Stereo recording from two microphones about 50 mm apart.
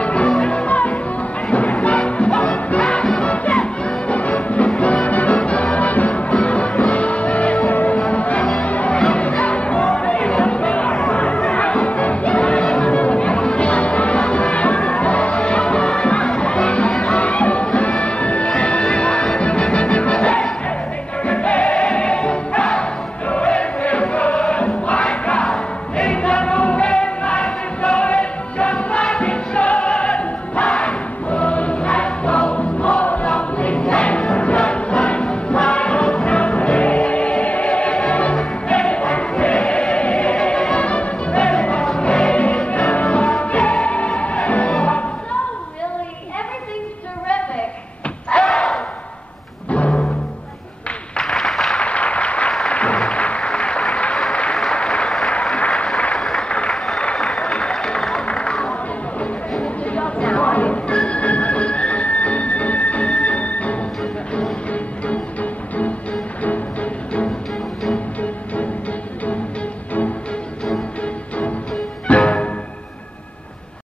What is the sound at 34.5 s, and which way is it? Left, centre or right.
Music, centre.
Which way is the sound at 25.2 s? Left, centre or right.
Left.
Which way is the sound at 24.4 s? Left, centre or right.
Left.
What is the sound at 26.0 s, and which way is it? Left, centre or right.
Music, centre.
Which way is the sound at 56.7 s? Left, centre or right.
Centre.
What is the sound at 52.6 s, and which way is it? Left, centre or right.
Music, left.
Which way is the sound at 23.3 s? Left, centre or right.
Left.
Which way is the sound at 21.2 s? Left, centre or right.
Left.